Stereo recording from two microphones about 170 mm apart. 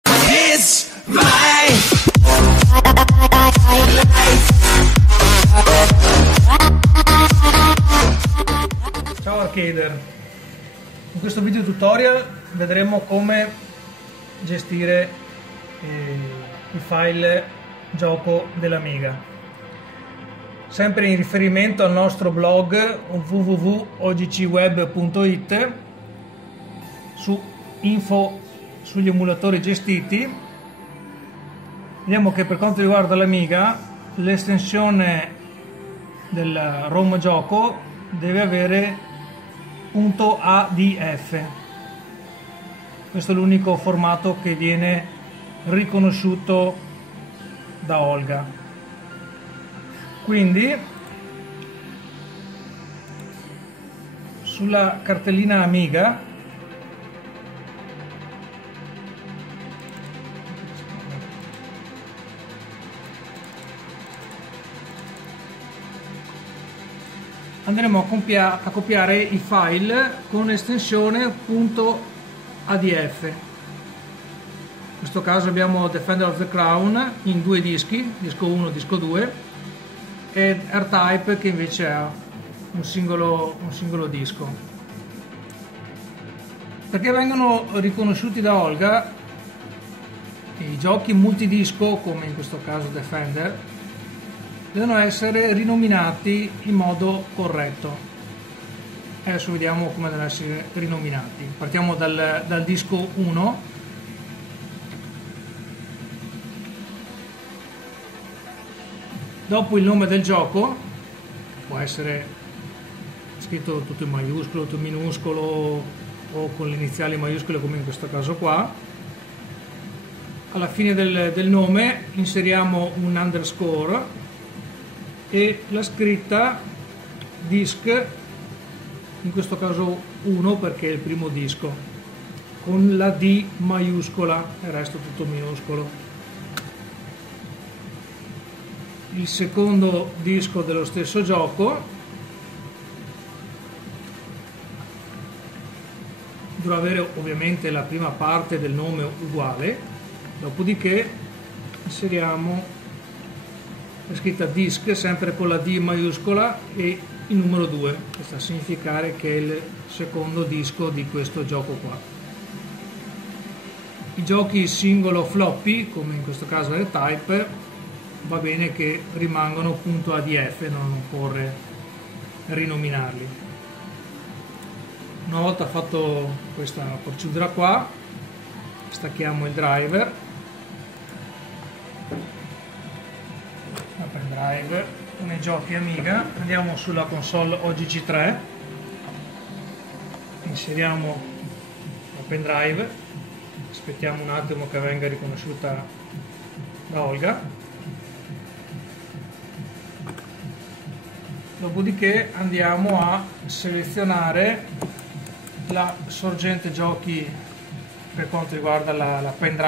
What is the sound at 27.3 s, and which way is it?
A man's voice, 50° right (ahead or behind).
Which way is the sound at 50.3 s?
50° right (ahead or behind).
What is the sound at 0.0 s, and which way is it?
Music, centre (ahead or behind).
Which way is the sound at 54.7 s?
50° right (ahead or behind).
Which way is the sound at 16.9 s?
65° right (ahead or behind).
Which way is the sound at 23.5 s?
60° right (ahead or behind).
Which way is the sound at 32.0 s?
50° right (ahead or behind).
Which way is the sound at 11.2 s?
65° right (ahead or behind).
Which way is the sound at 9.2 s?
60° right (ahead or behind).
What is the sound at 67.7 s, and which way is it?
Speech, 50° right (ahead or behind).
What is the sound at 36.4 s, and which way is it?
A man's voice, 50° right (ahead or behind).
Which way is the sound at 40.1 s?
50° right (ahead or behind).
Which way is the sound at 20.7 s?
70° right (ahead or behind).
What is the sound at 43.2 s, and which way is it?
A man's voice, 50° right (ahead or behind).